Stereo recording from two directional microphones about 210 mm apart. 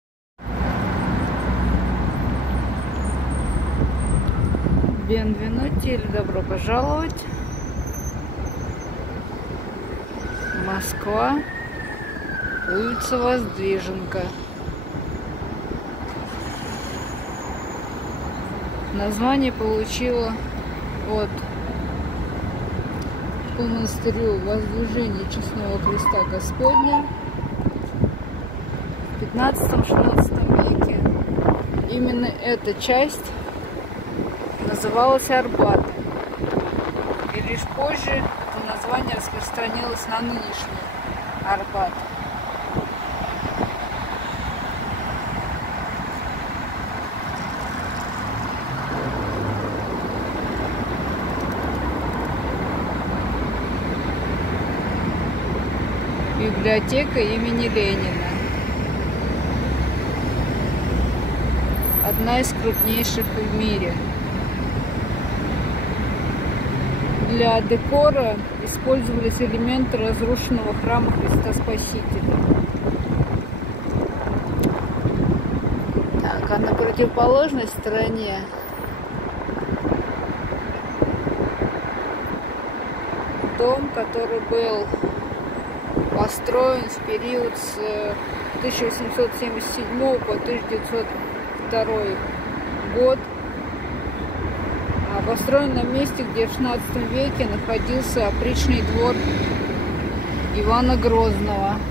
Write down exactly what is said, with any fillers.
Бенвенути или добро пожаловать. Москва. Улица Воздвиженка. Название получила от монастырю Воздвижения Честного Христа Господня в пятнадцатом-шестнадцатом веке. Именно эта часть называлась Арбатом, и лишь позже это название распространилось на нынешний Арбат. Библиотека имени Ленина. Одна из крупнейших в мире. Для декора использовались элементы разрушенного храма Христа Спасителя. Так, а на противоположной стороне дом, который был построен в период с тысяча восемьсот семьдесят седьмого по тысяча девятьсот второй год, построен на месте, где в шестнадцатом веке находился опричный двор Ивана Грозного.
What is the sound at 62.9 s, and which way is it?
Speech, centre (ahead or behind).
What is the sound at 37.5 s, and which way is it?
Speech, 10° left (ahead or behind).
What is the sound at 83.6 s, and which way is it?
Speech, 10° left (ahead or behind).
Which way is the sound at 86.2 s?
Centre (ahead or behind).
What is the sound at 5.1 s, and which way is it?
Speech, 5° left (ahead or behind).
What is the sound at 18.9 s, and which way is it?
Speech, 5° left (ahead or behind).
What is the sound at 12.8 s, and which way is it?
Speech, centre (ahead or behind).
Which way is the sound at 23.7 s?
20° left (ahead or behind).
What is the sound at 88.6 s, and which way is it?
Speech, 10° left (ahead or behind).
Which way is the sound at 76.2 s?
20° left (ahead or behind).